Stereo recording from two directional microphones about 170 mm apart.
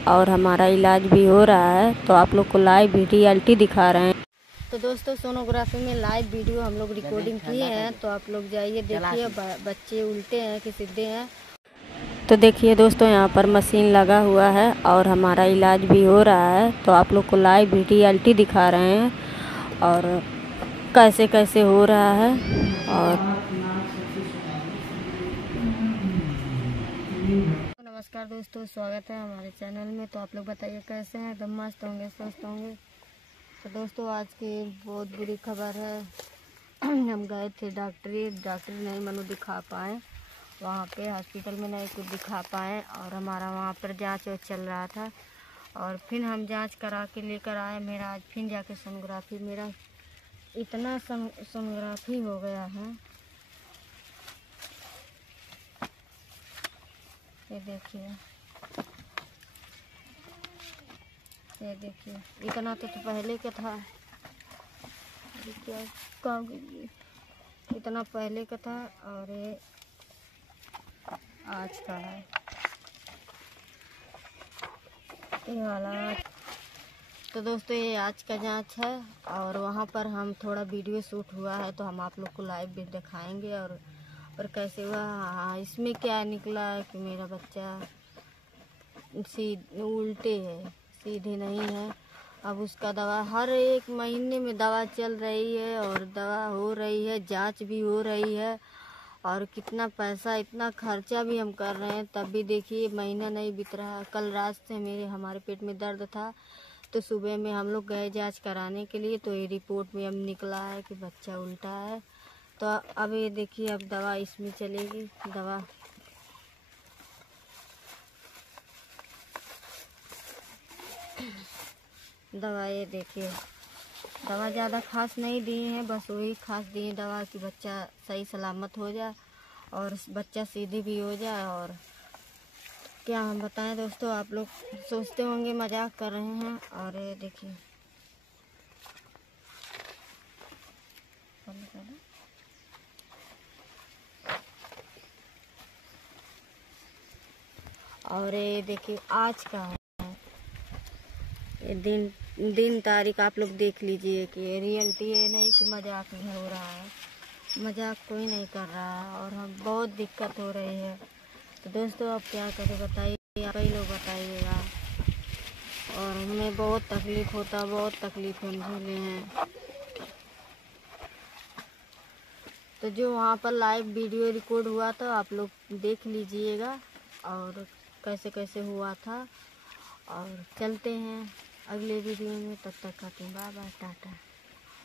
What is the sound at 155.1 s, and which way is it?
Speech, 40° right (ahead or behind).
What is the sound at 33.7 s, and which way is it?
Speech, 10° right (ahead or behind).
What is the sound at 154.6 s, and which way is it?
Speech, 15° right (ahead or behind).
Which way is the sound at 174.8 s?
25° right (ahead or behind).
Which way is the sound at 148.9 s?
15° right (ahead or behind).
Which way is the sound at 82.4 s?
25° right (ahead or behind).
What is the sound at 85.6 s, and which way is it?
A child's voice, centre (ahead or behind).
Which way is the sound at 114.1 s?
35° right (ahead or behind).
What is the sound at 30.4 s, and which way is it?
Speech, 30° right (ahead or behind).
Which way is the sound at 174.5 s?
15° right (ahead or behind).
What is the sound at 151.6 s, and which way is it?
Speech, 90° right.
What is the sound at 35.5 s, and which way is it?
Speech, 20° right (ahead or behind).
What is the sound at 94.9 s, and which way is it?
Speech, 30° right (ahead or behind).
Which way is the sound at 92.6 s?
30° right (ahead or behind).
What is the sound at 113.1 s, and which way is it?
Speech, 30° right (ahead or behind).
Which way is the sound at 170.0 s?
5° right (ahead or behind).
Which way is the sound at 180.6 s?
25° right (ahead or behind).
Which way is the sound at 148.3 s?
20° right (ahead or behind).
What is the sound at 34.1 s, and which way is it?
Speech, 25° right (ahead or behind).